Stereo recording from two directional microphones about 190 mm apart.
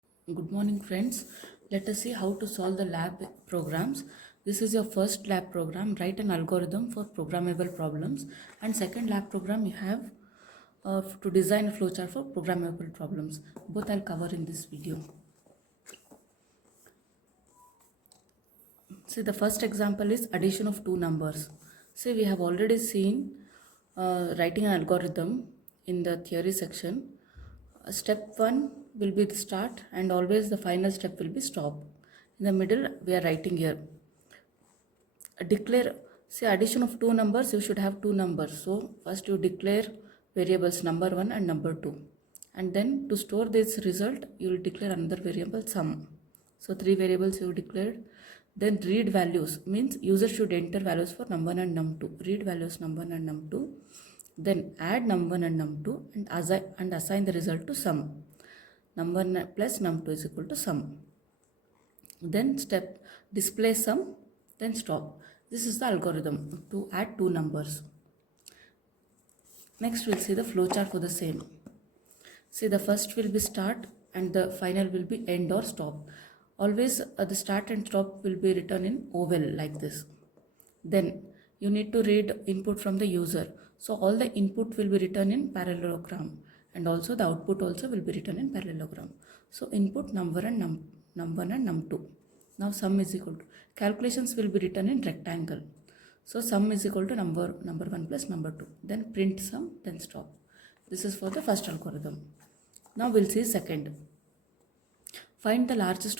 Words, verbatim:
Good morning, friends. Let us see how to solve the lab programs. This is your first lab program. Write an algorithm for programmable problems. And second lab program you have uh, to design a flowchart for programmable problems. Both I'll cover in this video. See, the first example is addition of two numbers. See, we have already seen uh, writing an algorithm in the theory section. Uh, step one will be the start and always the final step will be stop. In the middle we are writing here. Uh, declare, see, addition of two numbers, you should have two numbers. So first you declare variables number one and number two. And then to store this result, you will declare another variable sum. So three variables you declared. Then read values means user should enter values for num one and num two. Read values num one and num two. Then add num one and num two and assign, and assign the result to sum. Num one plus num two is equal to sum. Then step display sum, then stop. This is the algorithm to add two numbers. Next we'll see the flowchart for the same. See, the first will be start and the final will be end or stop. Always uh, the start and stop will be written in oval like this. Then you need to read input from the user. So all the input will be written in parallelogram and also the output also will be written in parallelogram. So input number and num, num one and num two. Now sum is equal to, calculations will be written in rectangle. So sum is equal to number, number one plus number two. Then print sum, then stop. This is for the first algorithm. Now we'll see second. Find the largest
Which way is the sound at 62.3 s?
50° right (ahead or behind).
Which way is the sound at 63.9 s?
50° right (ahead or behind).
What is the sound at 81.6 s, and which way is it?
A woman's voice, 45° right (ahead or behind).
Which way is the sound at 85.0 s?
45° right (ahead or behind).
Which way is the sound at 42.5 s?
45° right (ahead or behind).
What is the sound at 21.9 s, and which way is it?
A woman's voice, 50° right (ahead or behind).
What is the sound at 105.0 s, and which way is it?
A woman's voice, 45° right (ahead or behind).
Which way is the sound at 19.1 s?
55° right (ahead or behind).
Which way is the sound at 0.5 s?
40° right (ahead or behind).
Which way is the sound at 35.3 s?
55° right (ahead or behind).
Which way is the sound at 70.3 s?
45° right (ahead or behind).